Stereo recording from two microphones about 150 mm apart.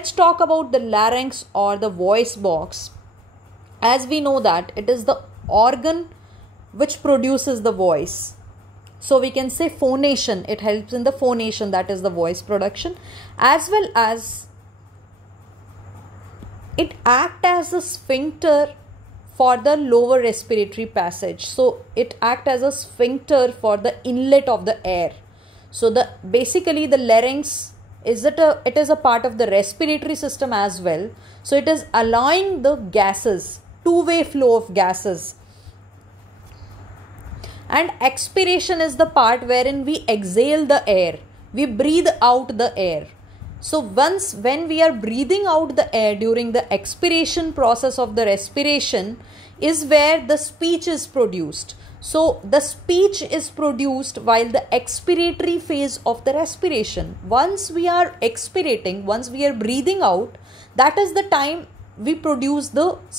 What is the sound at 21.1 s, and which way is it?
A woman's voice, 35° right (ahead or behind).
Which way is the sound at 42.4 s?
30° right (ahead or behind).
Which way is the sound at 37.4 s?
35° right (ahead or behind).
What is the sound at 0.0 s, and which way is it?
A woman's voice, 35° right (ahead or behind).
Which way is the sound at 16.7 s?
35° right (ahead or behind).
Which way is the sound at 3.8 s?
35° right (ahead or behind).